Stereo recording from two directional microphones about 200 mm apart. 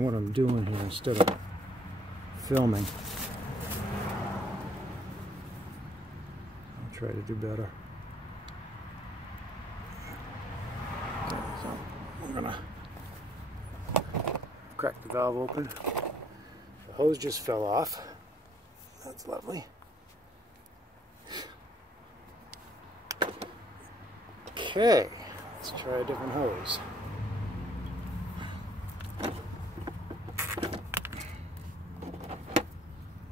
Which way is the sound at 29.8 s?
15° right (ahead or behind).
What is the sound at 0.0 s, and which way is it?
Speech, 25° right (ahead or behind).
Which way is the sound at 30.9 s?
10° right (ahead or behind).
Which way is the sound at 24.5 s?
25° right (ahead or behind).